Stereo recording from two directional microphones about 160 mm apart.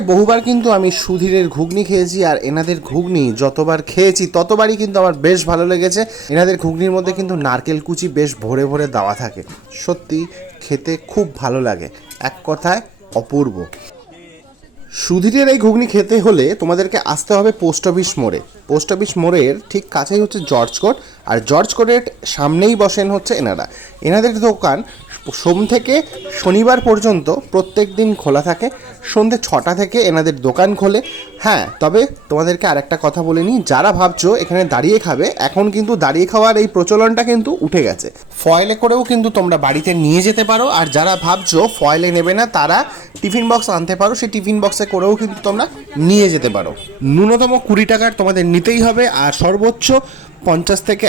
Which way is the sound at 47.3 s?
65° right (ahead or behind).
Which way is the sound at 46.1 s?
35° right (ahead or behind).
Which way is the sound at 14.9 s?
25° right (ahead or behind).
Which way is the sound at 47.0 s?
45° right (ahead or behind).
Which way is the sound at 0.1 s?
35° right (ahead or behind).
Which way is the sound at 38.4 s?
40° right (ahead or behind).